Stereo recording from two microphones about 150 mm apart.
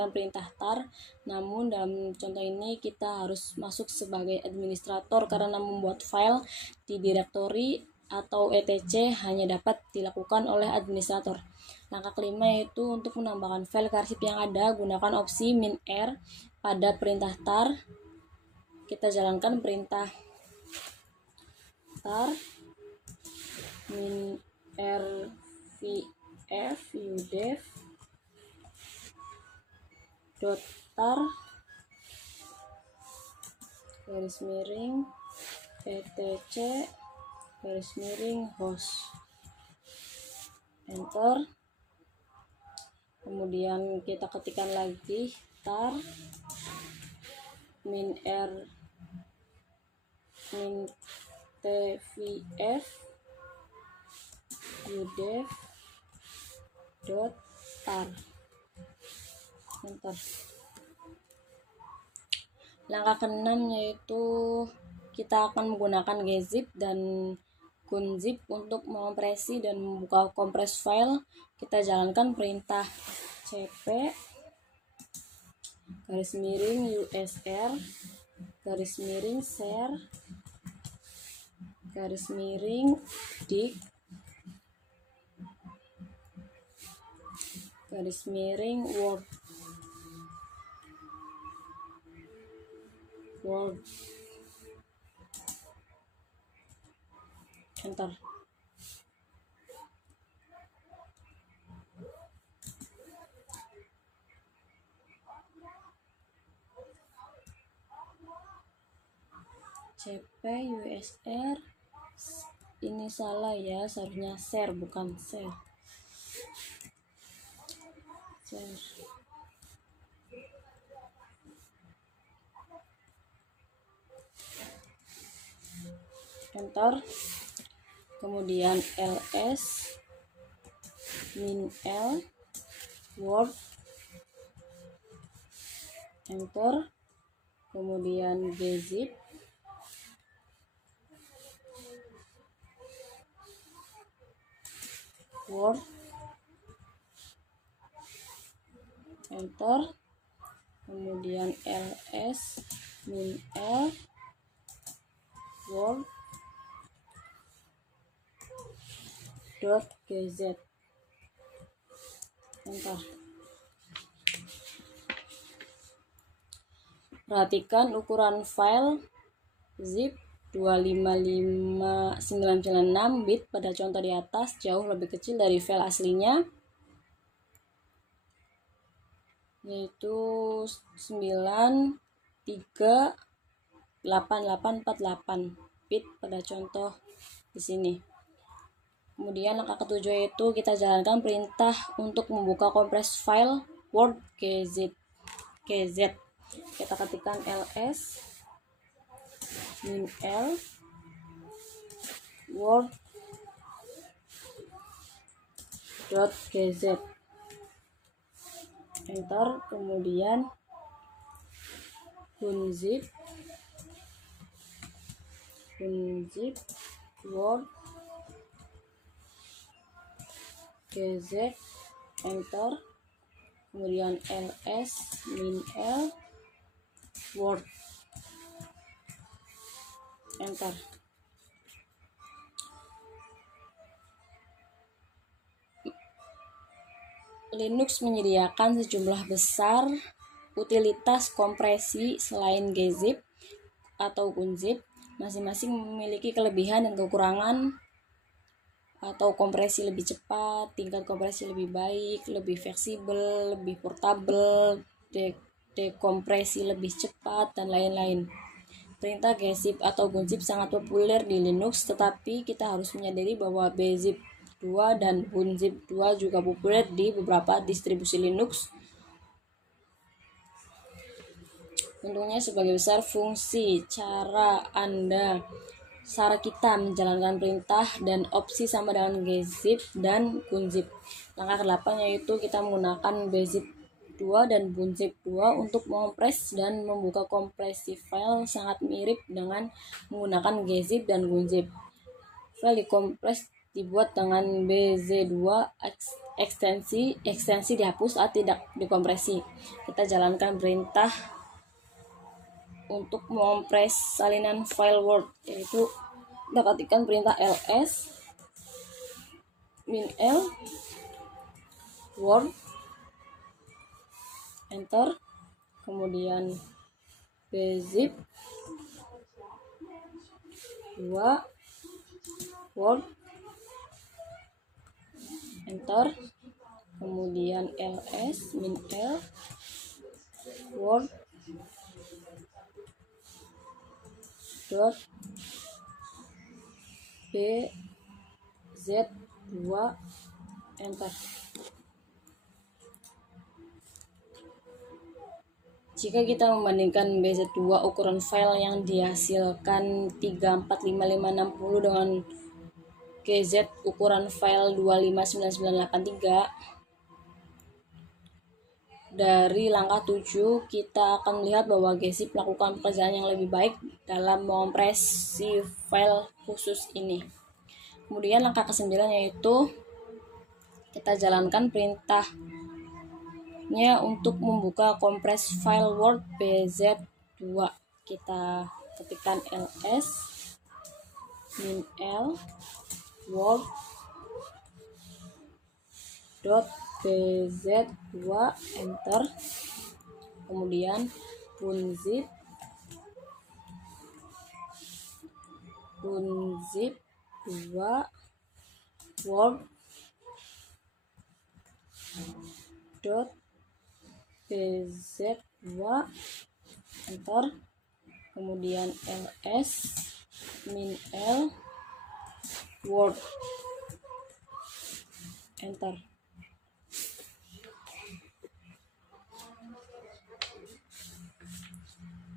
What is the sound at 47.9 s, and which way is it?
Speech, 30° right (ahead or behind).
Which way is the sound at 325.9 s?
30° right (ahead or behind).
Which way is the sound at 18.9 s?
35° right (ahead or behind).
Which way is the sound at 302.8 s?
40° right (ahead or behind).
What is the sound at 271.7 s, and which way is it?
A woman's voice, 40° right (ahead or behind).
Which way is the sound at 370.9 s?
40° right (ahead or behind).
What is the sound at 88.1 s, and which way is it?
Speech, 40° right (ahead or behind).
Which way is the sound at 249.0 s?
40° right (ahead or behind).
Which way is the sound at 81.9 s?
45° right (ahead or behind).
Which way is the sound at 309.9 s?
35° right (ahead or behind).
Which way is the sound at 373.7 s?
40° right (ahead or behind).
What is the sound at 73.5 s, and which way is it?
Speech, 30° right (ahead or behind).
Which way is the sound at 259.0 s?
40° right (ahead or behind).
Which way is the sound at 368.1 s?
40° right (ahead or behind).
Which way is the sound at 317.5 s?
30° right (ahead or behind).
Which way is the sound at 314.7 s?
35° right (ahead or behind).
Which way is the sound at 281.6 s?
45° right (ahead or behind).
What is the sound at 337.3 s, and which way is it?
Speech, 30° right (ahead or behind).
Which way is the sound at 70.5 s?
45° right (ahead or behind).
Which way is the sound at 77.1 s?
30° right (ahead or behind).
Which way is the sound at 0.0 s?
35° right (ahead or behind).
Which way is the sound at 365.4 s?
50° right (ahead or behind).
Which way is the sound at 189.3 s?
40° right (ahead or behind).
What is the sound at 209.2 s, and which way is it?
Speech, 35° right (ahead or behind).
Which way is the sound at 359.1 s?
40° right (ahead or behind).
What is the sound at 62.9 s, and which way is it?
A woman's voice, 45° right (ahead or behind).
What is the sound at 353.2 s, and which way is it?
Speech, 40° right (ahead or behind).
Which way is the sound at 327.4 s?
35° right (ahead or behind).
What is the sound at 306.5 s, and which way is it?
Speech, 35° right (ahead or behind).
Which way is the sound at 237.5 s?
40° right (ahead or behind).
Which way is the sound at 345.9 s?
40° right (ahead or behind).